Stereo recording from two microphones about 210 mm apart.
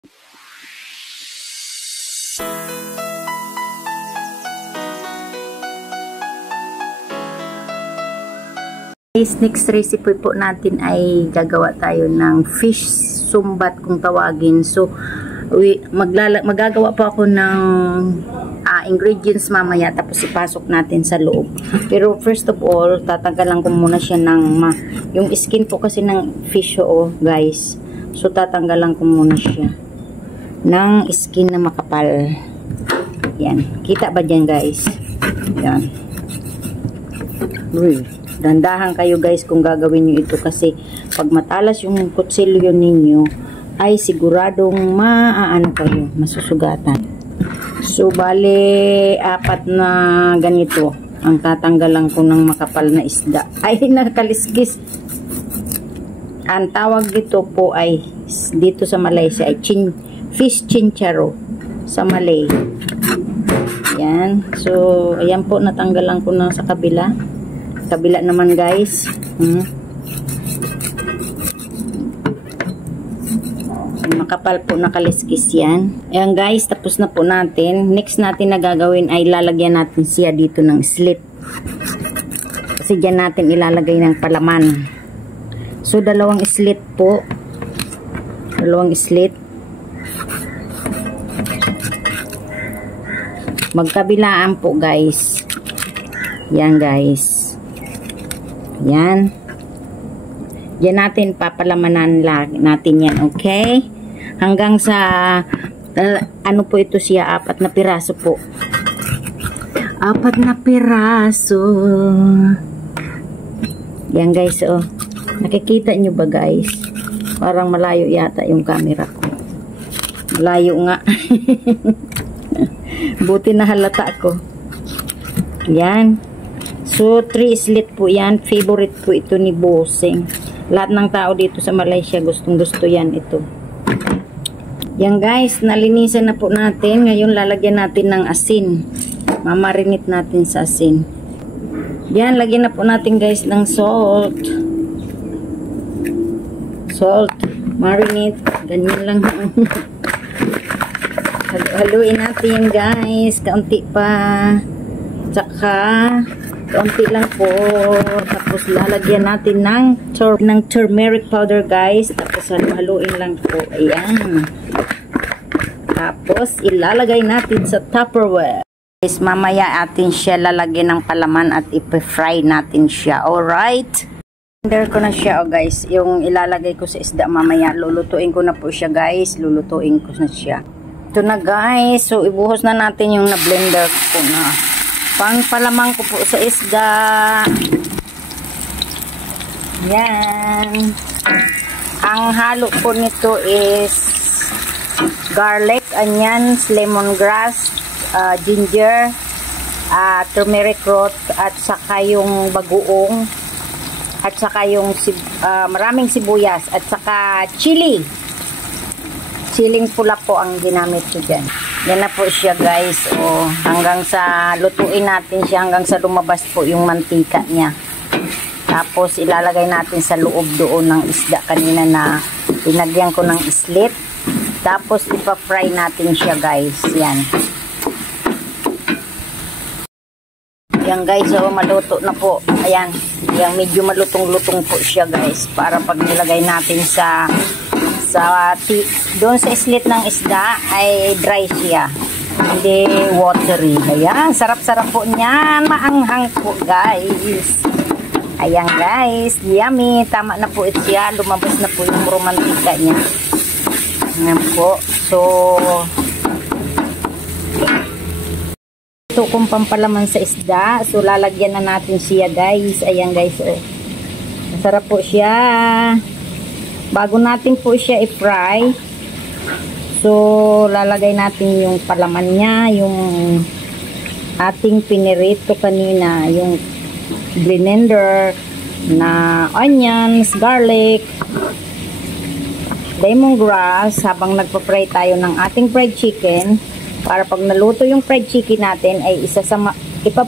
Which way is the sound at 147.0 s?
Centre (ahead or behind).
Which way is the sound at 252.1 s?
Centre (ahead or behind).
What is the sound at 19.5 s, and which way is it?
Speech, centre (ahead or behind).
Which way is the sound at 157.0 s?
5° left (ahead or behind).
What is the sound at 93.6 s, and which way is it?
Speech, centre (ahead or behind).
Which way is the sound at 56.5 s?
10° left (ahead or behind).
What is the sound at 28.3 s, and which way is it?
Speech, 5° left (ahead or behind).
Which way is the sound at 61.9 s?
10° left (ahead or behind).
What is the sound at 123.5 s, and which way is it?
Speech, centre (ahead or behind).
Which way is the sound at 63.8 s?
10° left (ahead or behind).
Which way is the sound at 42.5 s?
10° left (ahead or behind).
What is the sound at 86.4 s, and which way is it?
Speech, 40° right (ahead or behind).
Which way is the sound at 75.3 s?
Centre (ahead or behind).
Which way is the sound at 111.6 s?
10° right (ahead or behind).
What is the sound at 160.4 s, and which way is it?
Speech, centre (ahead or behind).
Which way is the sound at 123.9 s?
10° left (ahead or behind).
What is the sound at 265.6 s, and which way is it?
Speech, centre (ahead or behind).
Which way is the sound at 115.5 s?
45° right (ahead or behind).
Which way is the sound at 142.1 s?
Centre (ahead or behind).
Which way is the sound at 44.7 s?
15° left (ahead or behind).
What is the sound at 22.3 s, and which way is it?
Speech, centre (ahead or behind).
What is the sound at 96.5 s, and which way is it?
Speech, 45° right (ahead or behind).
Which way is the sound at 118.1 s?
50° right (ahead or behind).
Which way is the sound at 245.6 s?
Centre (ahead or behind).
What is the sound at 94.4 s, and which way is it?
Speech, 45° right (ahead or behind).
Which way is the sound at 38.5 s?
5° left (ahead or behind).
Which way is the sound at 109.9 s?
Centre (ahead or behind).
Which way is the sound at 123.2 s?
15° left (ahead or behind).